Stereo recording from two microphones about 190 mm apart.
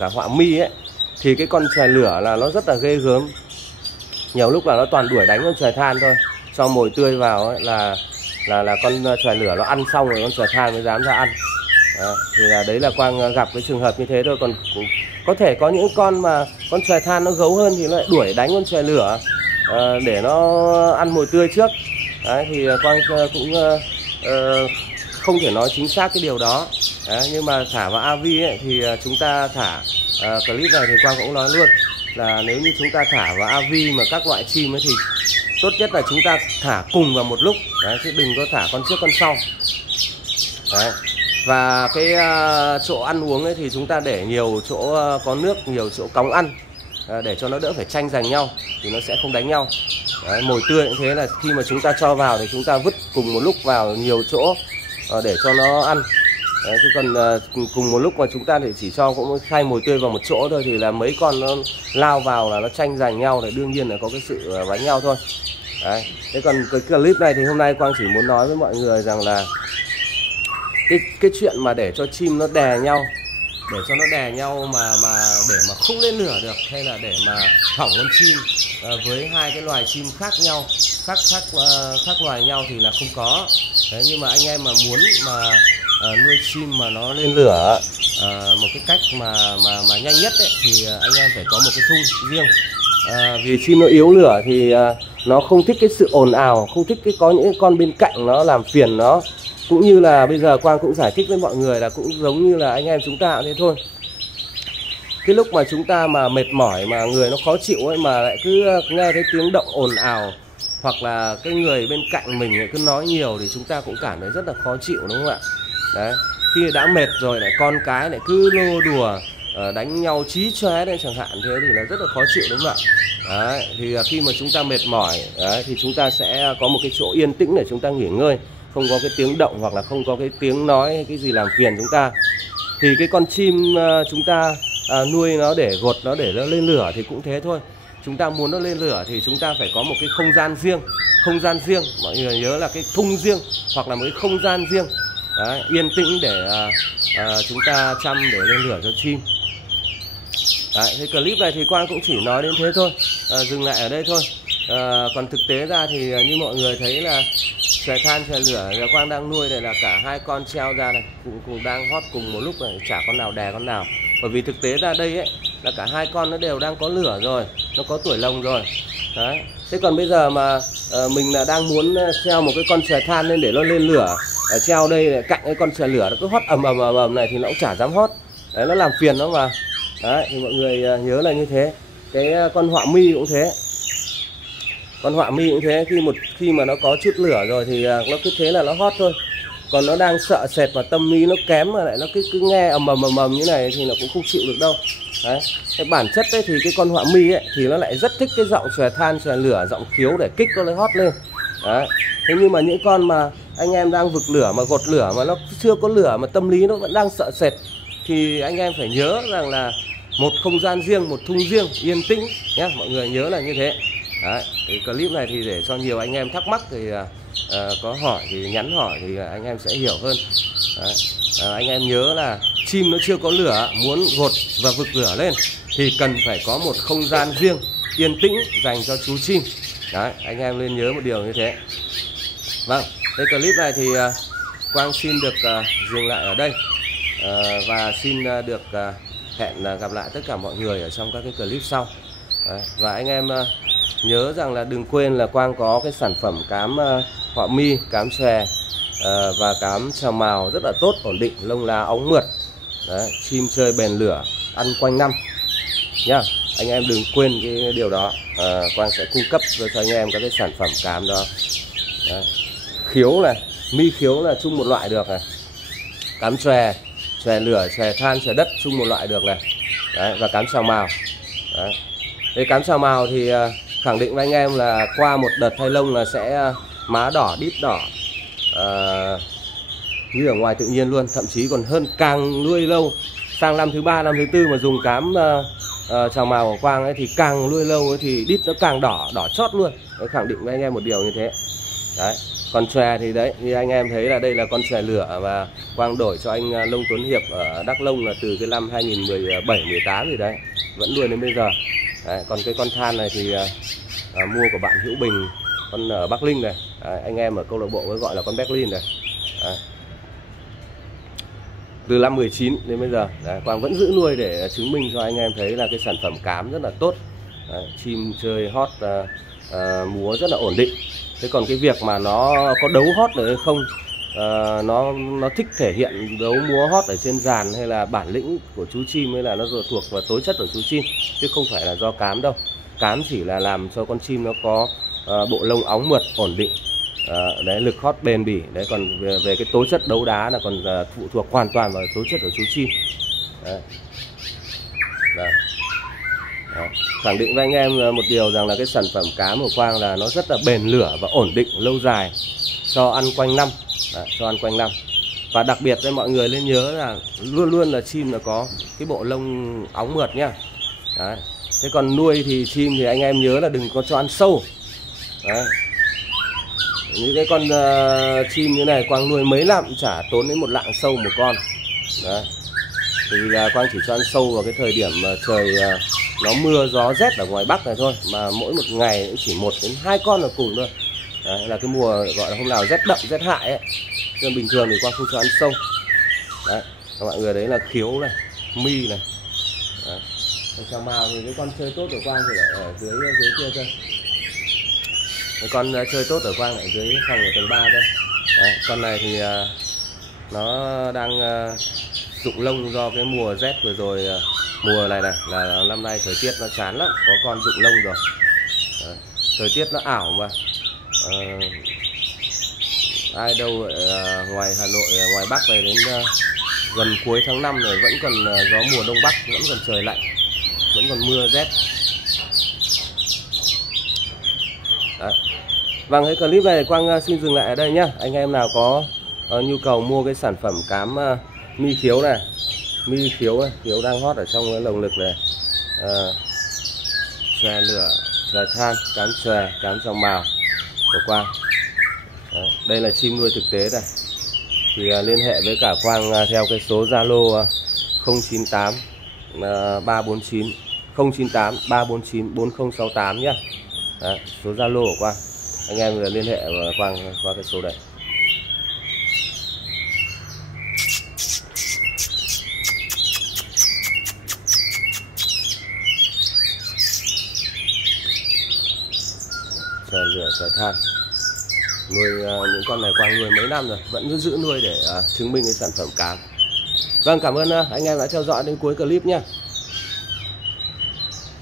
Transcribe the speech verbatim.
Cả họa mi ấy thì cái con chòe lửa là nó rất là ghê gớm. Nhiều lúc là nó toàn đuổi đánh con chòe than thôi. Sau mồi tươi vào ấy là là là con chòe lửa nó ăn xong rồi con chòe than mới dám ra ăn. À, thì là đấy là Quang gặp cái trường hợp như thế thôi. Còn cũng có thể có những con mà con chòe than nó gấu hơn thì nó lại đuổi đánh con chòe lửa à, để nó ăn mồi tươi trước. Đấy, thì Quang cũng uh, không thể nói chính xác cái điều đó. Đấy, nhưng mà thả vào a vê ấy, thì chúng ta thả uh, clip này thì Quang cũng nói luôn là nếu như chúng ta thả vào a vê mà các loại chim ấy thì tốt nhất là chúng ta thả cùng vào một lúc. Đấy, chứ đừng có thả con trước con sau. Đấy. Và cái uh, chỗ ăn uống ấy thì chúng ta để nhiều chỗ uh, có nước, nhiều chỗ cống ăn uh, để cho nó đỡ phải tranh giành nhau thì nó sẽ không đánh nhau. Đấy, mồi tươi cũng thế, là khi mà chúng ta cho vào thì chúng ta vứt cùng một lúc vào nhiều chỗ uh, để cho nó ăn. Đấy, chứ còn uh, cùng một lúc mà chúng ta thì chỉ cho cũng khai mồi tươi vào một chỗ thôi thì là mấy con nó lao vào là nó tranh giành nhau thì đương nhiên là có cái sự uh, đánh nhau thôi. Đấy. Thế còn cái clip này thì hôm nay Quang chỉ muốn nói với mọi người rằng là cái cái chuyện mà để cho chim nó đè nhau, để cho nó đè nhau mà mà để mà không lên lửa được, hay là để mà hỏng con chim uh, với hai cái loài chim khác nhau, khác khác uh, khác loài nhau thì là không có. Đấy, nhưng mà anh em mà muốn mà uh, nuôi chim mà nó lên lửa uh, một cái cách mà mà mà nhanh nhất ấy, thì uh, anh em phải có một cái thung riêng. Uh, vì chim nó yếu lửa thì uh, nó không thích cái sự ồn ào, không thích cái có những con bên cạnh nó làm phiền nó. Cũng như là bây giờ Quang cũng giải thích với mọi người là cũng giống như là anh em chúng ta cũng thế thôi. Cái lúc mà chúng ta mà mệt mỏi mà người nó khó chịu ấy, mà lại cứ nghe thấy tiếng động ồn ào, hoặc là cái người bên cạnh mình lại cứ nói nhiều thì chúng ta cũng cảm thấy rất là khó chịu, đúng không ạ? Đấy, khi đã mệt rồi lại con cái lại cứ lô đùa đánh nhau chí chóe đấy chẳng hạn, thế thì nó rất là khó chịu, đúng không ạ? Đấy, thì khi mà chúng ta mệt mỏi đấy, thì chúng ta sẽ có một cái chỗ yên tĩnh để chúng ta nghỉ ngơi, không có cái tiếng động hoặc là không có cái tiếng nói cái gì làm phiền chúng ta. Thì cái con chim chúng ta à, nuôi nó để gột nó để nó lên lửa thì cũng thế thôi. Chúng ta muốn nó lên lửa thì chúng ta phải có một cái không gian riêng, không gian riêng, mọi người nhớ là cái thung riêng hoặc là một cái không gian riêng. Đấy, yên tĩnh để à, à, chúng ta chăm để lên lửa cho chim. Đấy, cái clip này thì Quang cũng chỉ nói đến thế thôi, à, dừng lại ở đây thôi. À, còn thực tế ra thì như mọi người thấy là chòe than chòe lửa là Quang đang nuôi này là cả hai con treo ra này, cũng, cũng đang hót cùng một lúc này, chả con nào đè con nào. Bởi vì thực tế ra đây ấy là cả hai con nó đều đang có lửa rồi, nó có tuổi lồng rồi. Đấy. Thế còn bây giờ mà uh, mình là đang muốn treo một cái con chòe than lên để nó lên lửa, ở treo đây cạnh cái con chòe lửa nó cứ hót ầm ầm ầm ầm này thì nó cũng chả dám hót. Đấy, nó làm phiền nó mà. Đấy, thì mọi người uh, nhớ là như thế. Cái uh, con họa mi cũng thế. Con họa mi cũng thế, khi một khi mà nó có chút lửa rồi thì uh, nó cứ thế là nó hót thôi. Còn nó đang sợ sệt và tâm lý nó kém mà lại nó cứ cứ nghe ầm ầm ầm ầm như này thì nó cũng không chịu được đâu. Đấy. Cái bản chất ấy thì cái con họa mi ấy thì nó lại rất thích cái giọng chòe than chòe lửa, giọng khiếu để kích nó lên hót lên. Đấy. Thế nhưng mà những con mà anh em đang vực lửa mà gột lửa mà nó chưa có lửa mà tâm lý nó vẫn đang sợ sệt thì anh em phải nhớ rằng là một không gian riêng, một thung riêng, yên tĩnh nhé, mọi người nhớ là như thế. Đấy. Cái clip này thì để cho nhiều anh em thắc mắc thì uh, có hỏi thì nhắn hỏi thì anh em sẽ hiểu hơn. Đấy. Uh, anh em nhớ là chim nó chưa có lửa, muốn gột và vực lửa lên thì cần phải có một không gian riêng, yên tĩnh dành cho chú chim. Đấy, anh em nên nhớ một điều như thế. Vâng, cái clip này thì uh, Quang xin được uh, dừng lại ở đây uh, và xin uh, được uh, hẹn uh, gặp lại tất cả mọi người ở trong các cái clip sau. Đấy. Và anh em uh, nhớ rằng là đừng quên là Quang có cái sản phẩm cám uh, họa mi, cám chòe uh, và cám trào mào rất là tốt, ổn định, lông lá óng mượt. Đấy, chim chơi bền lửa, ăn quanh năm nhá. Anh em đừng quên cái điều đó. à, Quang sẽ cung cấp cho anh em các cái sản phẩm cám đó. Đấy. Khiếu này, mi khiếu là chung một loại được này. Cám chòe, chòe lửa, chòe than, chòe đất chung một loại được này. Đấy, và cám sào màu. Đấy. Đây, cám sào màu thì khẳng định với anh em là qua một đợt thay lông là sẽ má đỏ, đít đỏ, à, như ở ngoài tự nhiên luôn. Thậm chí còn hơn, càng nuôi lâu sang năm thứ ba, năm thứ tư mà dùng cám uh, uh, sào màu của Quang ấy thì càng nuôi lâu ấy thì đít nó càng đỏ, đỏ chót luôn. Đấy, khẳng định với anh em một điều như thế. Đấy. Còn chòe thì đấy, như anh em thấy là đây là con chòe lửa và Quang đổi cho anh Lông Tuấn Hiệp ở Đắk Nông là từ cái năm hai nghìn mười bảy mười tám gì đấy, vẫn nuôi đến bây giờ. Đấy, còn cái con than này thì uh, mua của bạn Hữu Bình, con ở Bắc Linh này. Đấy, anh em ở câu lạc bộ mới gọi là con Berlin này. Đấy. Từ năm mười chín đến bây giờ. Đấy, Quang vẫn giữ nuôi để chứng minh cho anh em thấy là cái sản phẩm cám rất là tốt. Đấy, chim chơi hót, uh, uh, múa rất là ổn định. Thế còn cái việc mà nó có đấu hót được hay không, uh, nó nó thích thể hiện đấu múa hót ở trên dàn hay là bản lĩnh của chú chim, hay là nó rồi thuộc vào tố chất của chú chim, chứ không phải là do cám đâu. Cám chỉ là làm cho con chim nó có uh, bộ lông óng mượt ổn định, uh, đấy, lực hót bền bỉ. Đấy, còn về, về cái tố chất đấu đá là còn uh, phụ thuộc hoàn toàn vào tố chất của chú chim. Đấy. Đấy. Đấy. Khẳng định với anh em một điều rằng là cái sản phẩm cám của Quang là nó rất là bền lửa và ổn định lâu dài, cho ăn quanh năm. Đấy, cho ăn quanh năm. Và đặc biệt với mọi người nên nhớ là luôn luôn là chim là có cái bộ lông óng mượt nhá. Đấy. Thế còn nuôi thì chim thì anh em nhớ là đừng có cho ăn sâu. Đấy. Những cái con uh, chim như này Quang nuôi mấy năm chả tốn đến một lạng sâu một con. Đấy. Thì là Quang chỉ cho ăn sâu vào cái thời điểm mà trời uh, nó mưa gió rét ở ngoài Bắc này thôi, mà mỗi một ngày chỉ một đến hai con là cùng thôi. Đấy, là cái mùa gọi là hôm nào rét đậm rét hại ấy, nên bình thường thì Quang không cho ăn sâu. Đấy, các mọi người đấy là khiếu này, mi này. Đấy. Sào màu thì cái con chơi tốt của Quang thì ở dưới dưới kia thôi. Cái con chơi tốt ở Quang ở dưới phòng ở tầng ba thôi. Đấy, con này thì uh, nó đang uh, rụng lông do cái mùa rét vừa rồi. Uh, mùa này này là năm nay thời tiết nó chán lắm, có con rụng lông rồi. Đấy, thời tiết nó ảo mà. Uh, ai đâu ở uh, ngoài Hà Nội, ngoài Bắc này đến uh, gần cuối tháng năm rồi vẫn còn uh, gió mùa đông bắc, vẫn còn trời lạnh, vẫn còn mưa rét. Đấy. Vâng, cái clip này Quang xin dừng lại ở đây nhá. Anh em nào có uh, nhu cầu mua cái sản phẩm cám uh, mi khiếu này, mi khiếu này, khiếu đang hot ở trong cái lồng lực này, uh, chòe lửa, chòe than, cám chòe, cám sào màu của Quang. Đấy, đây là chim nuôi thực tế này. Thì uh, liên hệ với cả Quang uh, theo cái số Zalo uh, không chín tám ba bốn chín không chín tám ba bốn chín bốn không sáu tám nhá. Đấy, số Zalo của Quang. Anh em liên hệ với Quang qua cái số đấy. Chòe lửa, chòe than. Nuôi uh, những con này Quang nuôi mấy năm rồi, vẫn giữ nuôi để uh, chứng minh cái sản phẩm cám. Vâng, cảm ơn uh, anh em đã theo dõi đến cuối clip nhé.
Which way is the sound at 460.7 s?
Centre (ahead or behind).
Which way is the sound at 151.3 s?
10° right (ahead or behind).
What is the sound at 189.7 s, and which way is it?
Speech, 10° left (ahead or behind).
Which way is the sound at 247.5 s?
5° left (ahead or behind).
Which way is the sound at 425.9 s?
5° right (ahead or behind).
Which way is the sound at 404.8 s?
Centre (ahead or behind).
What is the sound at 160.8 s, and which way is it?
Speech, centre (ahead or behind).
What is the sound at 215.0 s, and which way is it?
Speech, 10° left (ahead or behind).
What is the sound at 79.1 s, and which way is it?
Speech, 5° left (ahead or behind).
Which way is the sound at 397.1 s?
30° left (ahead or behind).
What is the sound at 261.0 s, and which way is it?
Speech, 20° left (ahead or behind).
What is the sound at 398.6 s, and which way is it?
Speech, 5° right (ahead or behind).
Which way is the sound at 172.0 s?
20° left (ahead or behind).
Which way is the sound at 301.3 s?
10° right (ahead or behind).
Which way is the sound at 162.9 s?
10° left (ahead or behind).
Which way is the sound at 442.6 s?
5° right (ahead or behind).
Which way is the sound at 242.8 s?
5° left (ahead or behind).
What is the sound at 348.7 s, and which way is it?
Speech, 20° right (ahead or behind).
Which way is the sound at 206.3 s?
5° left (ahead or behind).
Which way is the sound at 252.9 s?
5° left (ahead or behind).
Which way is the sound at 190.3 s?
Centre (ahead or behind).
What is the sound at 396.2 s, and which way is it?
Speech, 20° left (ahead or behind).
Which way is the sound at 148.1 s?
5° left (ahead or behind).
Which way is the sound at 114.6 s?
5° left (ahead or behind).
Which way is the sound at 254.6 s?
20° left (ahead or behind).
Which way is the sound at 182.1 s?
25° left (ahead or behind).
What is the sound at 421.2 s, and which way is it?
Speech, 10° left (ahead or behind).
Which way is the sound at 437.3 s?
5° right (ahead or behind).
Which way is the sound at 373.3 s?
5° left (ahead or behind).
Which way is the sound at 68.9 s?
20° left (ahead or behind).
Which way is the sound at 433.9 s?
20° right (ahead or behind).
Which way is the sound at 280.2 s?
20° left (ahead or behind).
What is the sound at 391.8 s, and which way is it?
Speech, 20° left (ahead or behind).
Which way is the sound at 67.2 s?
Centre (ahead or behind).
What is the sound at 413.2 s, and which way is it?
Speech, 5° left (ahead or behind).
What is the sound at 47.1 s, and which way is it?
Speech, 5° left (ahead or behind).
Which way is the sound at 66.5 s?
15° left (ahead or behind).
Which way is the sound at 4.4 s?
10° right (ahead or behind).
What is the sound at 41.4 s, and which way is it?
Speech, centre (ahead or behind).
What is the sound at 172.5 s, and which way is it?
Speech, 10° left (ahead or behind).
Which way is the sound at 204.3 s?
5° left (ahead or behind).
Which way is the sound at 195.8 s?
Centre (ahead or behind).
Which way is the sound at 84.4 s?
Centre (ahead or behind).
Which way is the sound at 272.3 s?
5° left (ahead or behind).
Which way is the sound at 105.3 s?
Centre (ahead or behind).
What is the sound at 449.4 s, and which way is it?
Speech, 15° right (ahead or behind).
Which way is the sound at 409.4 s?
5° left (ahead or behind).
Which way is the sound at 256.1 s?
5° left (ahead or behind).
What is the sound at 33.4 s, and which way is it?
Speech, centre (ahead or behind).